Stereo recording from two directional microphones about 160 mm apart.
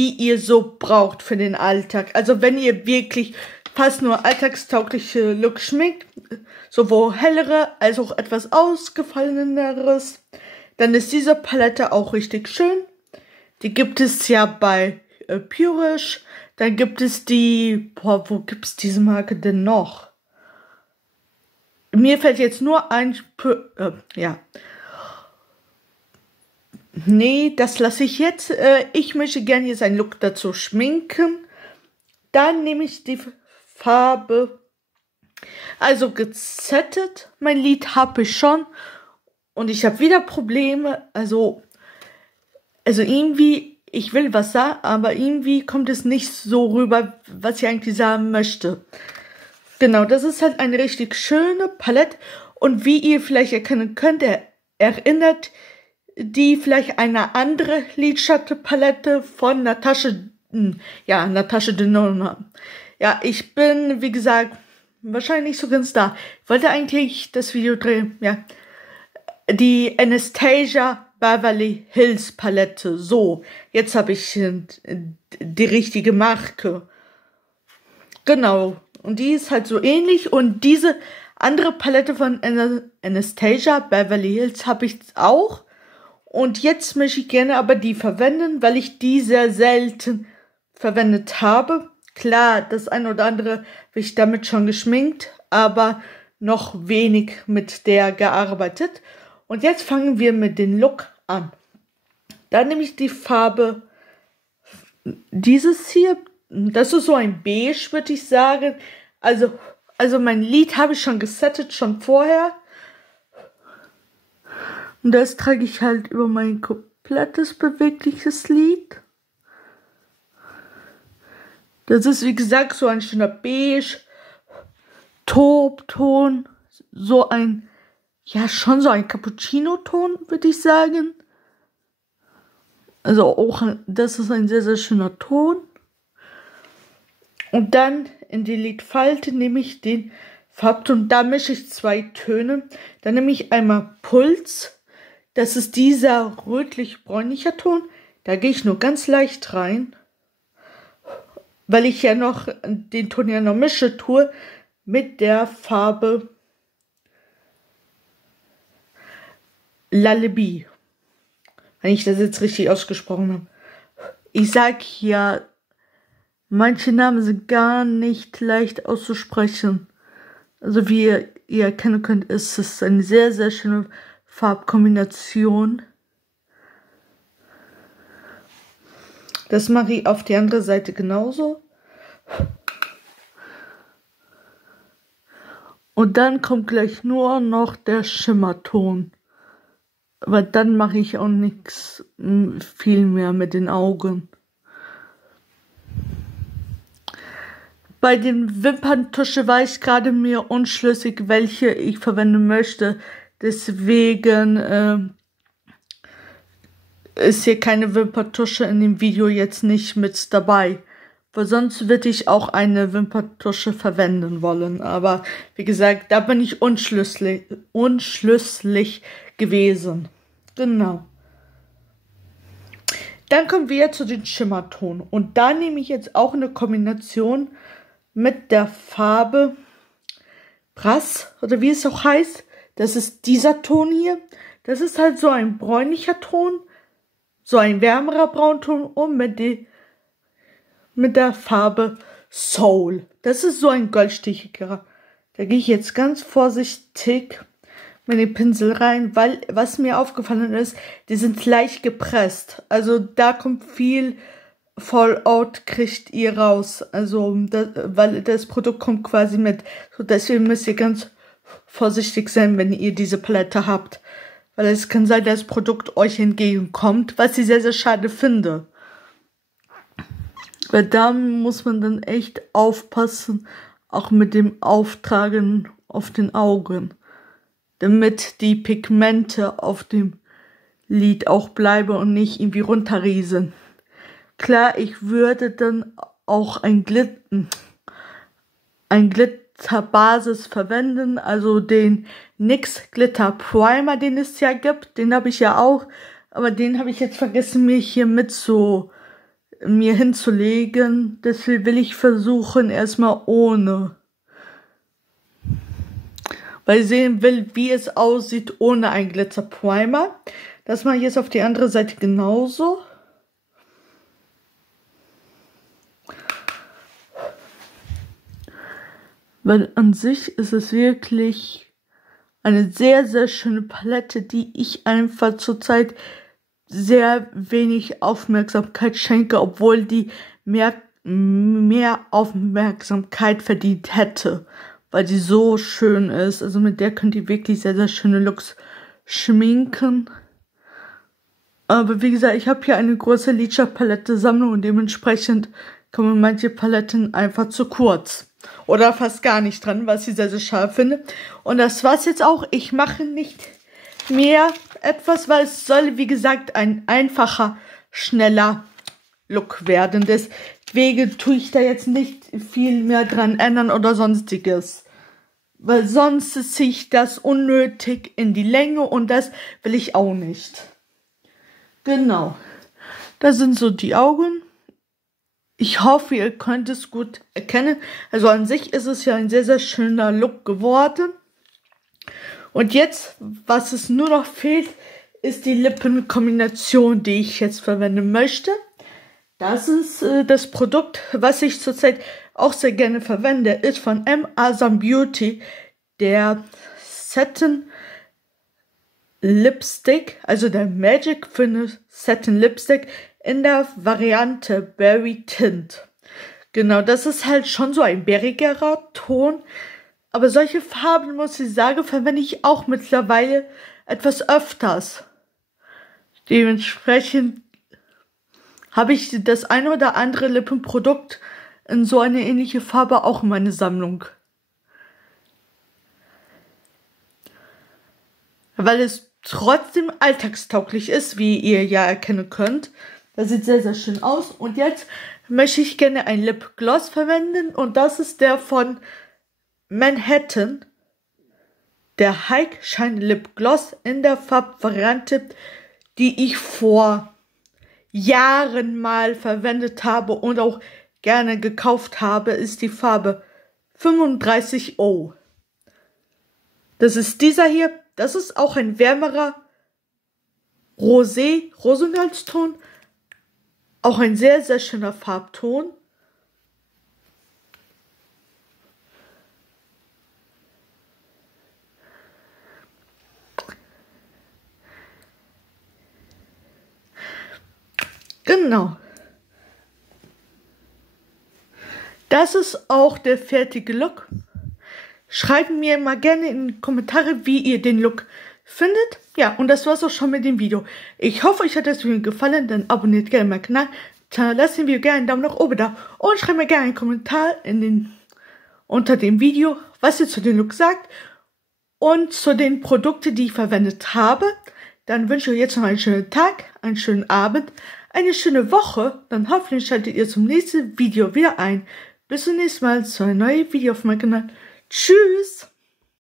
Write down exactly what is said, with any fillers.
die ihr so braucht für den Alltag. Also wenn ihr wirklich fast nur alltagstaugliche Looks schminkt, sowohl hellere als auch etwas ausgefalleneres, dann ist diese Palette auch richtig schön. Die gibt es ja bei äh, Purish. Dann gibt es die, boah, wo gibt es diese Marke denn noch? Mir fällt jetzt nur ein, äh, ja. Nee, das lasse ich jetzt. Äh, ich möchte gerne jetzt einen Look dazu schminken. Dann nehme ich die Farbe, also gezettet. Mein Lid habe ich schon. Und ich habe wieder Probleme. Also, also irgendwie, ich will was sagen, aber irgendwie kommt es nicht so rüber, was ich eigentlich sagen möchte. Genau, das ist halt eine richtig schöne Palette. Und wie ihr vielleicht erkennen könnt, er erinnert die vielleicht eine andere Lidschattenpalette von Natasha, ja, Natasha Denona. Ja, ich bin, wie gesagt, wahrscheinlich nicht so ganz da. Ich wollte eigentlich das Video drehen, ja. Die Anastasia Beverly Hills Palette. So, jetzt habe ich die richtige Marke. Genau. Und die ist halt so ähnlich. Und diese andere Palette von Anastasia Beverly Hills habe ich auch. Und jetzt möchte ich gerne aber die verwenden, weil ich die sehr selten verwendet habe. Klar, das ein oder andere habe ich damit schon geschminkt, aber noch wenig mit der gearbeitet. Und jetzt fangen wir mit dem Look an. Dann nehme ich die Farbe, dieses hier, das ist so ein Beige, würde ich sagen. Also, also mein Lid habe ich schon gesettet, schon vorher. Und das trage ich halt über mein komplettes bewegliches Lid. Das ist, wie gesagt, so ein schöner Beige, Taubton, so ein, ja, schon so ein Cappuccino-Ton, würde ich sagen. Also auch, das ist ein sehr, sehr schöner Ton. Und dann in die Lidfalte nehme ich den Farbton, da mische ich zwei Töne. Dann nehme ich einmal Puls, das ist dieser rötlich-bräunlicher Ton. Da gehe ich nur ganz leicht rein, weil ich ja noch den Ton ja noch mische tue mit der Farbe Lullaby. Wenn ich das jetzt richtig ausgesprochen habe. Ich sag ja, manche Namen sind gar nicht leicht auszusprechen. Also wie ihr, ihr erkennen könnt, ist es eine sehr, sehr schöne Farbkombination. Das mache ich auf die andere Seite genauso. Und dann kommt gleich nur noch der Schimmerton. Aber dann mache ich auch nichts viel mehr mit den Augen. Bei den Wimperntusche war ich gerade mir unschlüssig, welche ich verwenden möchte. Deswegen äh, ist hier keine Wimperntusche in dem Video jetzt nicht mit dabei. Weil sonst würde ich auch eine Wimperntusche verwenden wollen. Aber wie gesagt, da bin ich unschlüssig, unschlüssig gewesen. Genau. Dann kommen wir zu den Schimmerton. Und da nehme ich jetzt auch eine Kombination mit der Farbe Brass, oder wie es auch heißt. Das ist dieser Ton hier. Das ist halt so ein bräunlicher Ton, so ein wärmerer Braunton und mit, die, mit der Farbe Soul. Das ist so ein goldstichiger. Da gehe ich jetzt ganz vorsichtig mit dem Pinsel rein, weil was mir aufgefallen ist, die sind leicht gepresst. Also da kommt viel Fallout, kriegt ihr raus. Also das, weil das Produkt kommt quasi mit. So deswegen müsst ihr ganz vorsichtig sein, wenn ihr diese Palette habt. Weil es kann sein, dass das Produkt euch entgegenkommt, was ich sehr, sehr schade finde. Weil da muss man dann echt aufpassen, auch mit dem Auftragen auf den Augen, damit die Pigmente auf dem Lid auch bleiben und nicht irgendwie runterrieseln. Klar, ich würde dann auch ein Glitter, ein Glitterbasis verwenden, also den N Y X Glitter Primer, den es ja gibt, den habe ich ja auch, aber den habe ich jetzt vergessen, mir hier mit so mir hinzulegen. Deswegen will ich versuchen, erstmal ohne. Weil ich sehen will, wie es aussieht ohne ein Glitzer Primer. Das mache ich jetzt auf die andere Seite genauso. Weil an sich ist es wirklich eine sehr, sehr schöne Palette, die ich einfach zurzeit sehr wenig Aufmerksamkeit schenke, obwohl die mehr, mehr Aufmerksamkeit verdient hätte, weil sie so schön ist. Also mit der könnt ihr wirklich sehr, sehr schöne Looks schminken. Aber wie gesagt, ich habe hier eine große Lidschatten-Palette-Sammlung und dementsprechend kommen manche Paletten einfach zu kurz. Oder fast gar nicht dran, was ich sehr, sehr schade finde. Und das war's jetzt auch. Ich mache nicht mehr etwas, weil es soll, wie gesagt, ein einfacher, schneller Look werden. Deswegen tue ich da jetzt nicht viel mehr dran ändern oder sonstiges. Weil sonst ziehe ich das unnötig in die Länge und das will ich auch nicht. Genau. Das sind so die Augen. Ich hoffe, ihr könnt es gut erkennen. Also an sich ist es ja ein sehr, sehr schöner Look geworden. Und jetzt, was es nur noch fehlt, ist die Lippenkombination, die ich jetzt verwenden möchte. Das ist äh, das Produkt, was ich zurzeit auch sehr gerne verwende, ist von M. Asam Beauty, der Satin Lipstick, also der Magic Finish Satin Lipstick in der Variante Berry Tint. Genau, das ist halt schon so ein berrigerer Ton. Aber solche Farben, muss ich sagen, verwende ich auch mittlerweile etwas öfters. Dementsprechend habe ich das eine oder andere Lippenprodukt in so eine ähnliche Farbe auch in meine Sammlung. Weil es trotzdem alltagstauglich ist, wie ihr ja erkennen könnt. Das sieht sehr, sehr schön aus. Und jetzt möchte ich gerne ein Lipgloss verwenden. Und das ist der von Manhattan, der High Shine Lip Gloss in der Farbvariante, die ich vor Jahren mal verwendet habe und auch gerne gekauft habe, ist die Farbe fünfunddreißig O. Das ist dieser hier. Das ist auch ein wärmerer Rosé, Rosenholzton. Auch ein sehr, sehr schöner Farbton. Genau. Das ist auch der fertige Look. Schreibt mir mal gerne in die Kommentare, wie ihr den Look findet. Ja, und das war's auch schon mit dem Video. Ich hoffe, euch hat das Video gefallen. Dann abonniert gerne meinen Kanal. Dann lasst mir gerne einen Daumen nach oben da. Und schreibt mir gerne einen Kommentar in den, unter dem Video, was ihr zu dem Look sagt. Und zu den Produkten, die ich verwendet habe. Dann wünsche ich euch jetzt noch einen schönen Tag, einen schönen Abend, eine schöne Woche. Dann hoffentlich schaltet ihr zum nächsten Video wieder ein. Bis zum nächsten Mal zu einem neuen Video auf meinem Kanal. Tschüss!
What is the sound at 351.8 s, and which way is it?
Speech, centre (ahead or behind).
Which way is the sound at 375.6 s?
Centre (ahead or behind).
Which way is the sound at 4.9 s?
5° right (ahead or behind).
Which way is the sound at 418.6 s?
Centre (ahead or behind).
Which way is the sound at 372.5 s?
5° left (ahead or behind).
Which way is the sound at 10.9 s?
Centre (ahead or behind).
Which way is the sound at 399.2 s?
5° right (ahead or behind).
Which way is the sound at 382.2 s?
Centre (ahead or behind).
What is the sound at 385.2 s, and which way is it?
A woman's voice, 15° right (ahead or behind).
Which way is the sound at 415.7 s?
Centre (ahead or behind).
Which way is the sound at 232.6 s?
5° right (ahead or behind).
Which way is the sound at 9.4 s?
20° right (ahead or behind).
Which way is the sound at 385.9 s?
Centre (ahead or behind).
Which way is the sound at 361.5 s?
25° right (ahead or behind).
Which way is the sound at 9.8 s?
Centre (ahead or behind).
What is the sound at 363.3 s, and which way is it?
Speech, centre (ahead or behind).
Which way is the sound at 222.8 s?
5° right (ahead or behind).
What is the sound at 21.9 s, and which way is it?
Speech, centre (ahead or behind).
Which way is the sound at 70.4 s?
Centre (ahead or behind).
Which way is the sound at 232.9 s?
20° right (ahead or behind).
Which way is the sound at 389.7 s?
15° right (ahead or behind).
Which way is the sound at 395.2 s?
10° right (ahead or behind).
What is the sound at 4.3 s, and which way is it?
Speech, 25° right (ahead or behind).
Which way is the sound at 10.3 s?
20° right (ahead or behind).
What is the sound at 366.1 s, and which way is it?
Speech, centre (ahead or behind).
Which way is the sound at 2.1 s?
Centre (ahead or behind).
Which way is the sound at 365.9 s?
10° right (ahead or behind).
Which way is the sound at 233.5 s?
5° right (ahead or behind).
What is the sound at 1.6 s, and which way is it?
Speech, 20° right (ahead or behind).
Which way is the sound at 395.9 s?
5° right (ahead or behind).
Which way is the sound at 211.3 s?
Centre (ahead or behind).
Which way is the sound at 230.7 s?
Centre (ahead or behind).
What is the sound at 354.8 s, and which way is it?
Speech, centre (ahead or behind).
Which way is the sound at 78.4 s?
Centre (ahead or behind).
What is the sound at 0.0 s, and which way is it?
Speech, 5° left (ahead or behind).